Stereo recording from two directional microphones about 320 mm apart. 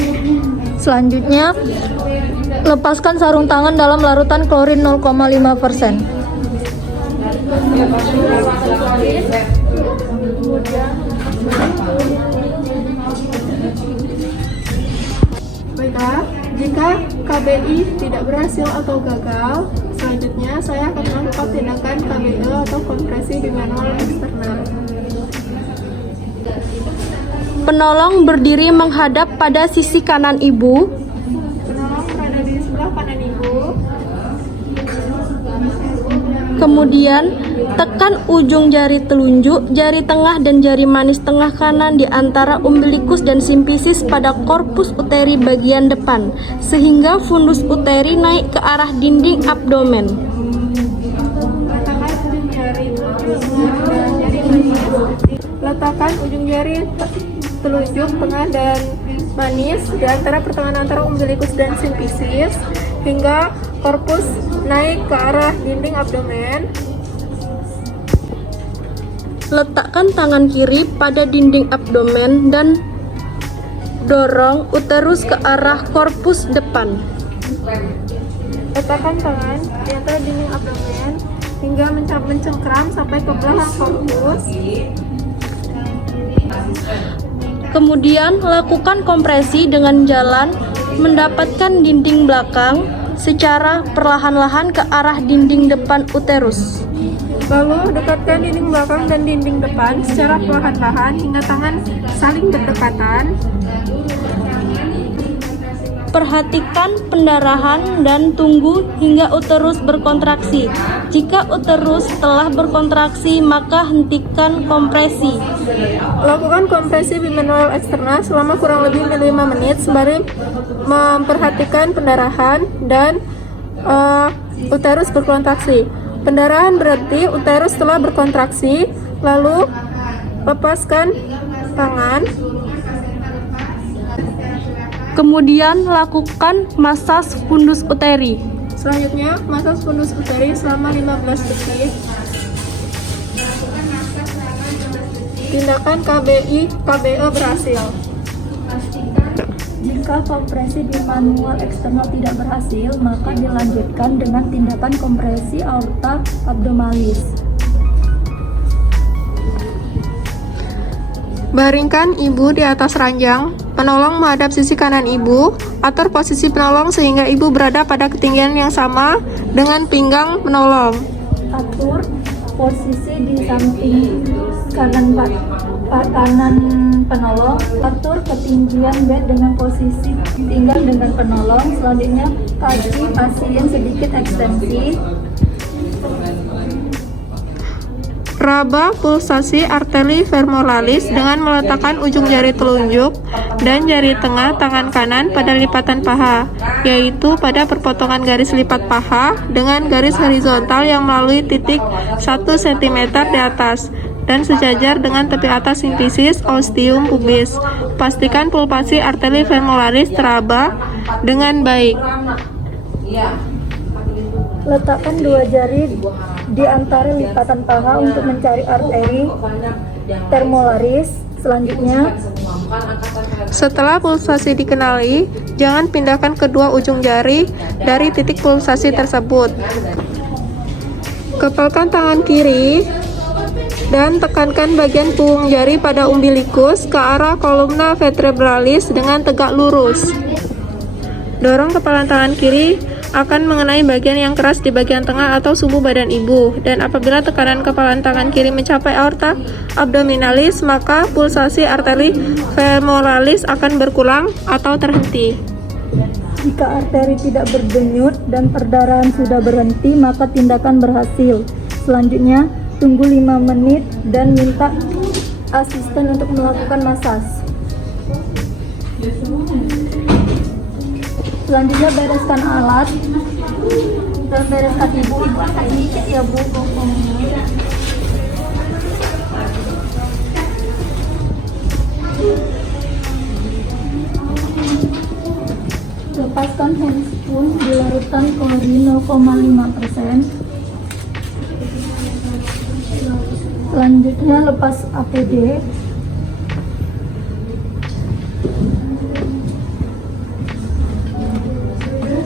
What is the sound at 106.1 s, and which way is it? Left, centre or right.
A woman's voice, centre.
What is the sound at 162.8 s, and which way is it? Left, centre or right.
A woman's voice, centre.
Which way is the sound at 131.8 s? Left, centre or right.
Centre.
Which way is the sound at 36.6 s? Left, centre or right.
Centre.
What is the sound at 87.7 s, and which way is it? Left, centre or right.
A woman's voice, centre.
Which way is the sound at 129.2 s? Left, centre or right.
Centre.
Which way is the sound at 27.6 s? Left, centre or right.
Centre.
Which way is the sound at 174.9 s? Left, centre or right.
Centre.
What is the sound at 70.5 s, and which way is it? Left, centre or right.
A woman's voice, centre.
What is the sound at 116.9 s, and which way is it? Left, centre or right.
A woman's voice, centre.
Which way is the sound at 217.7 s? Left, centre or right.
Centre.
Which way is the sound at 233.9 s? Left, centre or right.
Centre.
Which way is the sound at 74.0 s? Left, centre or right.
Centre.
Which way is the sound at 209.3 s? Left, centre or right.
Centre.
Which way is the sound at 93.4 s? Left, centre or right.
Centre.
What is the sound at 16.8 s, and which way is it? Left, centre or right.
A woman's voice, centre.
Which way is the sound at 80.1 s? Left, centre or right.
Centre.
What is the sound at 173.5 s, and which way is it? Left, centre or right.
Speech, centre.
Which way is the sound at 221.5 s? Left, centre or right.
Centre.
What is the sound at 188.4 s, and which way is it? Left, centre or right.
A woman's voice, centre.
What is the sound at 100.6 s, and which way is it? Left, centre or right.
A woman's voice, left.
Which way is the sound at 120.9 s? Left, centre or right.
Centre.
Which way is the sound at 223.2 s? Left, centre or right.
Centre.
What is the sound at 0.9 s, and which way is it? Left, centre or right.
Speech, centre.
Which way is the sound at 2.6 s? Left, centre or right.
Centre.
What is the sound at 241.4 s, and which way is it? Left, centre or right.
A woman's voice, centre.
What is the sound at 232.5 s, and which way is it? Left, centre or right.
Music, centre.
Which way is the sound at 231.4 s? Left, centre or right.
Centre.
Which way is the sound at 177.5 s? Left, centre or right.
Centre.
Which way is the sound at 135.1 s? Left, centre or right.
Centre.